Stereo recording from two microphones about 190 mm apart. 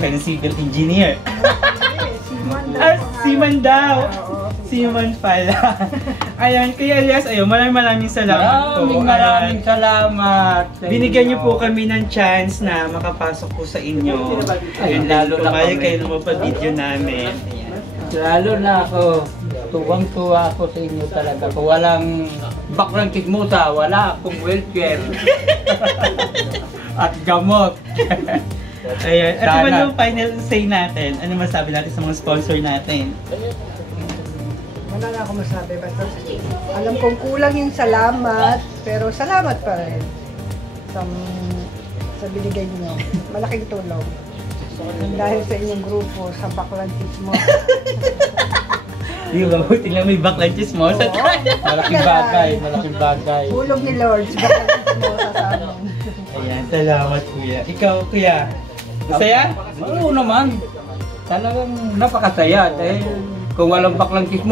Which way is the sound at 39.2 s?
5° right (ahead or behind).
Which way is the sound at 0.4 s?
10° right (ahead or behind).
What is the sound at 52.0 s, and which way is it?
Speech, 25° right (ahead or behind).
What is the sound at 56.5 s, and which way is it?
Speech, 25° right (ahead or behind).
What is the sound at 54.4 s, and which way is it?
Chuckle, 5° right (ahead or behind).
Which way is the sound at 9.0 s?
10° right (ahead or behind).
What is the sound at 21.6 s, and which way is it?
Speech, 20° right (ahead or behind).